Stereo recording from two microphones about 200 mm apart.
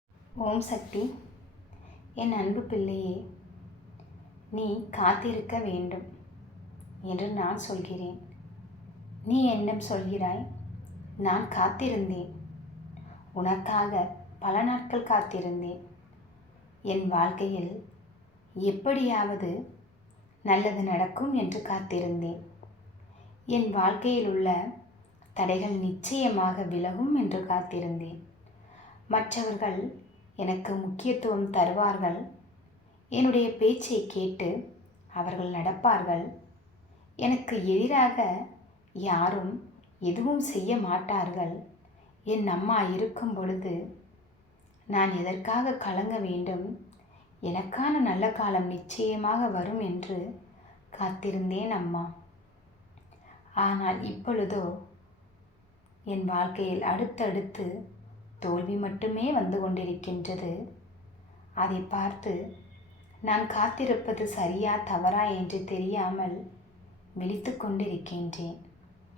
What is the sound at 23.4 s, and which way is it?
A woman's voice, 35° left (ahead or behind).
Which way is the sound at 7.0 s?
35° left (ahead or behind).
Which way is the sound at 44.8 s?
35° left (ahead or behind).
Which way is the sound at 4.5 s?
35° left (ahead or behind).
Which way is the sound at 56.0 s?
35° left (ahead or behind).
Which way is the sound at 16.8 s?
35° left (ahead or behind).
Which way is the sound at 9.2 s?
35° left (ahead or behind).